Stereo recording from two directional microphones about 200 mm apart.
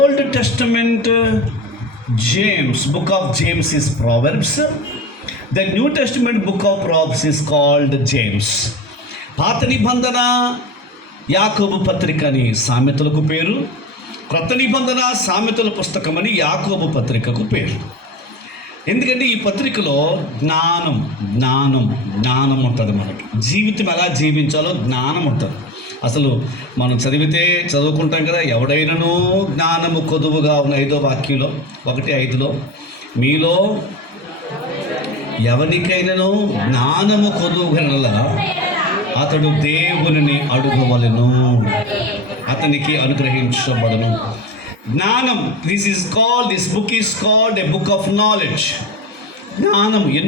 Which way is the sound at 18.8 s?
55° left (ahead or behind).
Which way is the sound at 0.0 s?
50° left (ahead or behind).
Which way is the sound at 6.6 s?
55° left (ahead or behind).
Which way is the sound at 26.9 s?
55° left (ahead or behind).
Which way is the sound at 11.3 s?
55° left (ahead or behind).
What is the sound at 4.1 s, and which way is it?
Speech, 50° left (ahead or behind).